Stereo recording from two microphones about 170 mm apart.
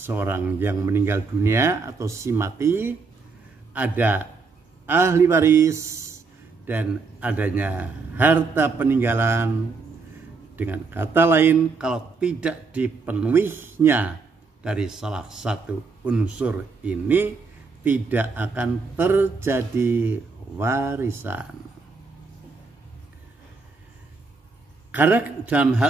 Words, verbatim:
seorang yang meninggal dunia atau si mati, ada ahli waris, dan adanya harta peninggalan. Dengan kata lain, kalau tidak dipenuhinya dari salah satu unsur ini, tidak akan terjadi warisan. Karena dalam hal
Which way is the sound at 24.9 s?
10° right (ahead or behind).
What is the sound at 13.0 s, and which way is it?
Speech, 10° right (ahead or behind).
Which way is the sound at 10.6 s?
10° right (ahead or behind).